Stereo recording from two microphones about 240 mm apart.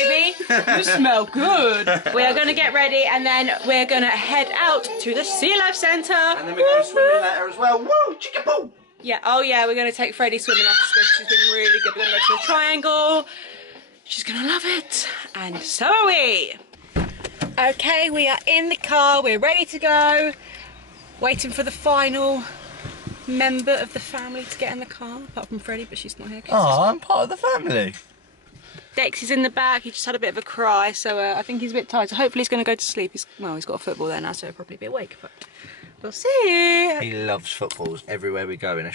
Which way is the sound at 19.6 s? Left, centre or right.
Centre.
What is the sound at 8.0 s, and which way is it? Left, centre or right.
A woman's voice, centre.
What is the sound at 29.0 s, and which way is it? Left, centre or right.
Speech, centre.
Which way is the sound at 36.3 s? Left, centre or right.
Centre.